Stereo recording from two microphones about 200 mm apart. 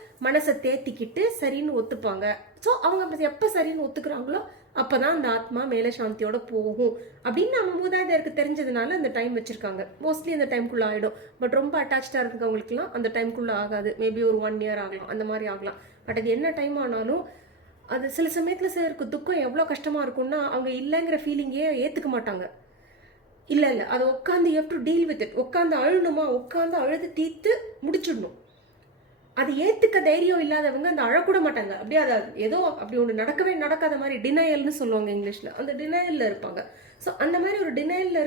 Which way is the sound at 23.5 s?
60° right (ahead or behind).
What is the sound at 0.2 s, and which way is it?
A woman's voice, 60° right (ahead or behind).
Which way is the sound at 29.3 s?
55° right (ahead or behind).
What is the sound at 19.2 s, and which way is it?
A woman's voice, 60° right (ahead or behind).